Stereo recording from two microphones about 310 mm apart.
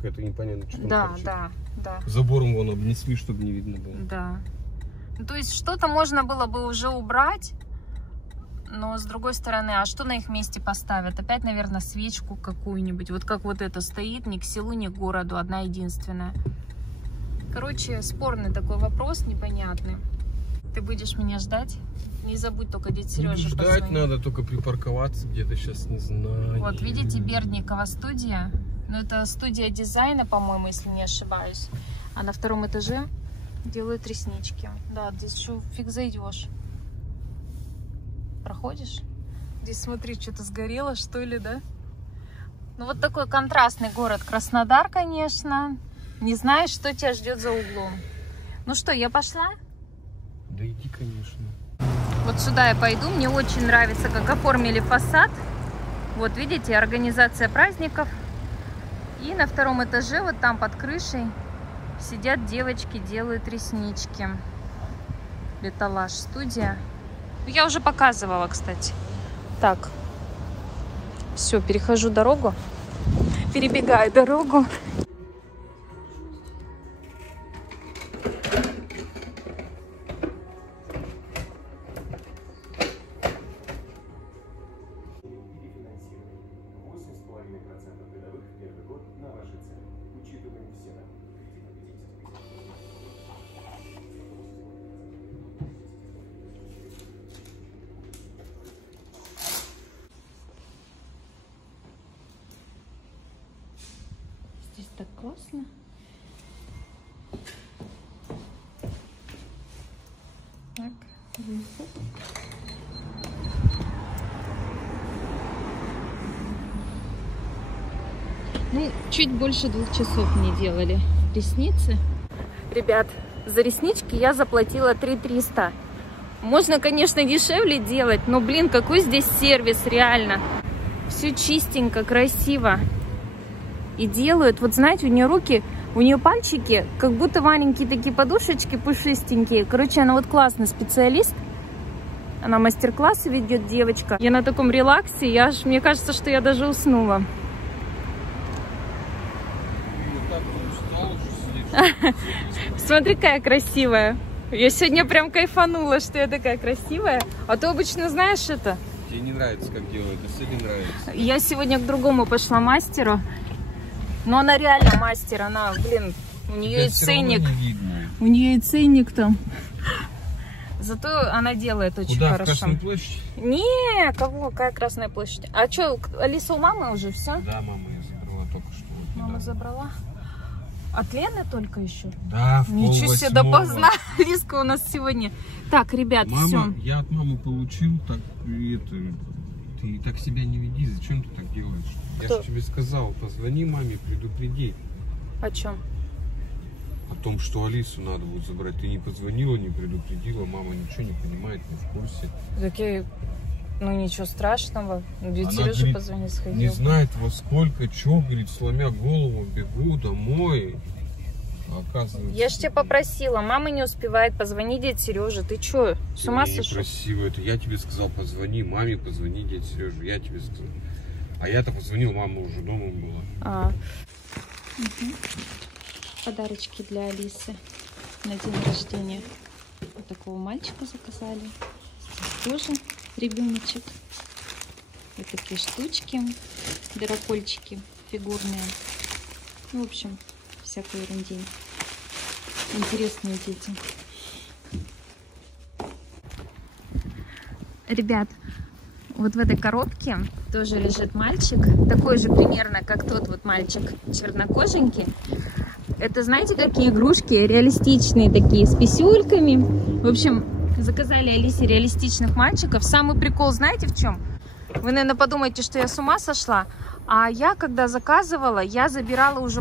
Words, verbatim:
Это непонятно, что да, там да, да. Забором вон обнесли, чтобы не видно было. Да. Ну, то есть что-то можно было бы уже убрать, но с другой стороны, а что на их месте поставят? Опять, наверное, свечку какую-нибудь. Вот как вот это стоит, ни к селу, ни к городу, одна единственная. Короче, спорный такой вопрос, непонятный. Ты будешь меня ждать? Не забудь только дядь Сережа позвонить. Ждать надо, только припарковаться где-то сейчас, не знаю. Вот, видите, Бердникова студия. Ну, это студия дизайна, по-моему, если не ошибаюсь. А на втором этаже делают реснички. Да, здесь еще фиг зайдешь. Проходишь? Здесь, смотри, что-то сгорело, что ли, да? Ну, вот такой контрастный город Краснодар, конечно. Не знаешь, что тебя ждет за углом. Ну что, я пошла? Да иди, конечно. Вот сюда я пойду. Мне очень нравится, как оформили фасад. Вот, видите, организация праздников. И на втором этаже, вот там под крышей, сидят девочки, делают реснички. Леталаш студия. Я уже показывала, кстати. Так. Все, перехожу дорогу. Перебегаю дорогу. Здесь так классно. Так, выход. Ну, чуть больше двух часов мне делали ресницы. Ребят, за реснички я заплатила три триста. Можно, конечно, дешевле делать, но, блин, какой здесь сервис, реально. Все чистенько, красиво. И делают, вот знаете, у нее руки, у нее пальчики, как будто маленькие такие подушечки пушистенькие. Короче, она вот классный специалист. Она мастер-классы ведет, девочка. Я на таком релаксе, я аж, мне кажется, что я даже уснула. Смотри, какая красивая. Я сегодня прям кайфанула, что я такая красивая. А ты обычно знаешь это? Тебе не нравится, как делают, а сегодня нравится. Я сегодня к другому пошла мастеру. Но она реально мастер, она, блин, у нее и ценник. У нее и ценник там. Зато она делает очень Куда, хорошо. В Красную площадь? Не, кого? Какая Красная площадь? А что, Алиса у мамы уже все? Да, мама ее забрала только что. Вот, мама да. забрала? От Лены только еще? Да, в Ничего себе, допоздна. Лиска у нас сегодня. Так, ребят, мама, все. Я от мамы получил, так, это, ты так себя не веди, зачем ты так делаешь? Кто? Я же тебе сказал, позвони маме, предупреди. О чем? О том, что Алису надо будет забрать. Ты не позвонила, не предупредила, мама ничего не понимает, не в курсе. Так я... Ну ничего страшного, ведь Сережа позвонит, сходил. Не знает во сколько, что, говорит, сломя голову, бегу домой. Оказывается... Я ж тебя попросила, мама не успевает, позвони дядь Сережа, ты что, с ума сошел? Красиво, это я тебе сказал, позвони маме, позвони дядь Сережа, я тебе сказал. А я-то позвонил, мама уже дома была. А. Угу. Подарочки для Алисы на день рождения. Вот такого мальчика заказали. Здесь тоже ребеночек. Вот такие штучки, дырокольчики фигурные. Ну, в общем, всякую ерундень. Интересные дети. Ребят, вот в этой коробке тоже лежит мальчик. Такой же примерно, как тот вот мальчик чернокоженький. Это, знаете, какие игрушки? Реалистичные такие, с писюльками. В общем, заказали Алисе реалистичных мальчиков. Самый прикол, знаете, в чем? Вы, наверное, подумаете, что я с ума сошла. А я, когда заказывала, я забирала уже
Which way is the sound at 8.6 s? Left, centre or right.
Centre.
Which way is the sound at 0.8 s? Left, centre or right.
Centre.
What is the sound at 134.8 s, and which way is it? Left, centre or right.
Speech, centre.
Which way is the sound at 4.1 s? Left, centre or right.
Centre.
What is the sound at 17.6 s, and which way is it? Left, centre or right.
Speech, centre.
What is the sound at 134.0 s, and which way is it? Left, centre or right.
Speech, centre.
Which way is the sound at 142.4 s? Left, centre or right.
Centre.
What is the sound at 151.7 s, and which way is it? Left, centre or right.
Vehicle, centre.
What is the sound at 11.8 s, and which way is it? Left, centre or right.
Speech, centre.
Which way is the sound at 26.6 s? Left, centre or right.
Centre.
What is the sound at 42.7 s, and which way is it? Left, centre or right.
Speech, centre.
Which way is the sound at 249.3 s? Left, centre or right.
Centre.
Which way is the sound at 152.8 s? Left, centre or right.
Centre.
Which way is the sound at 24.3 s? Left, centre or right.
Left.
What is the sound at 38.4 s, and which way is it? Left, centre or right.
Speech, centre.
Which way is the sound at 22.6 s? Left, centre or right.
Centre.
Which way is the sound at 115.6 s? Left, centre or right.
Centre.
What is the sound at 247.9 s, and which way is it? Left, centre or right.
Speech, centre.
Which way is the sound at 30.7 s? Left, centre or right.
Centre.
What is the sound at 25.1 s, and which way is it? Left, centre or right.
Speech, centre.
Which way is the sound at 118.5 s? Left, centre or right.
Centre.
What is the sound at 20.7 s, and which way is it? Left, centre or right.
Speech, centre.